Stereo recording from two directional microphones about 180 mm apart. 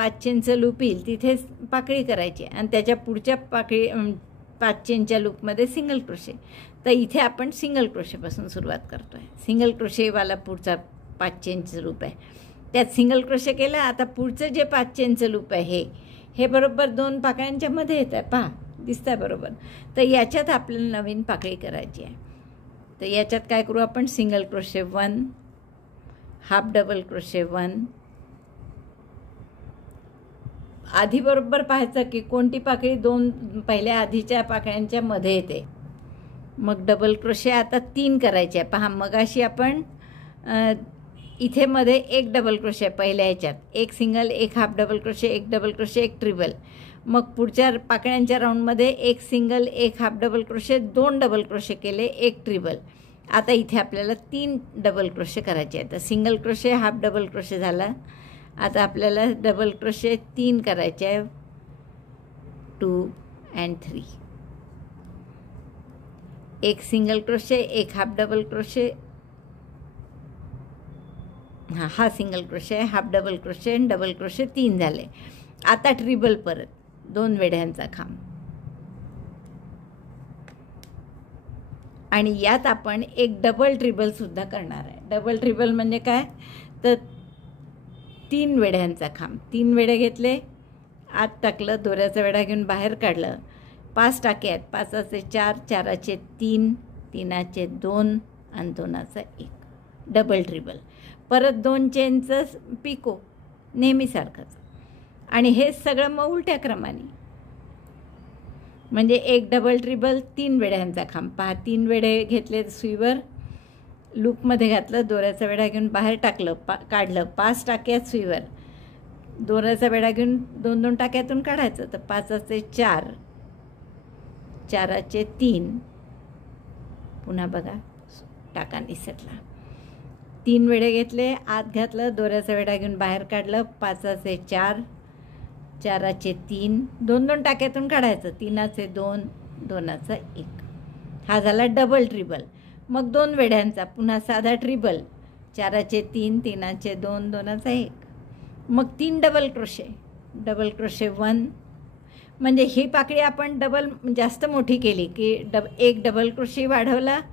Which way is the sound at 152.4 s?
40° left (ahead or behind).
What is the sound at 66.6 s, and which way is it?
Speech, 45° left (ahead or behind).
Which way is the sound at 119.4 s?
40° left (ahead or behind).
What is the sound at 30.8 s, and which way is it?
Speech, 35° left (ahead or behind).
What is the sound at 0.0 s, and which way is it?
A woman's voice, 40° left (ahead or behind).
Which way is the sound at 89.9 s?
35° left (ahead or behind).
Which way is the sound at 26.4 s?
45° left (ahead or behind).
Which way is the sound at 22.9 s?
40° left (ahead or behind).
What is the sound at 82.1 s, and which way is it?
A woman's voice, 45° left (ahead or behind).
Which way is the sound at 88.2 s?
40° left (ahead or behind).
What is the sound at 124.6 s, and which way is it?
Speech, 40° left (ahead or behind).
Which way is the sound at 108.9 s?
40° left (ahead or behind).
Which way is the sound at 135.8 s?
40° left (ahead or behind).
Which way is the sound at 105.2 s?
40° left (ahead or behind).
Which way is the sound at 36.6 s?
45° left (ahead or behind).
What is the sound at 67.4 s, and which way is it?
A woman's voice, 45° left (ahead or behind).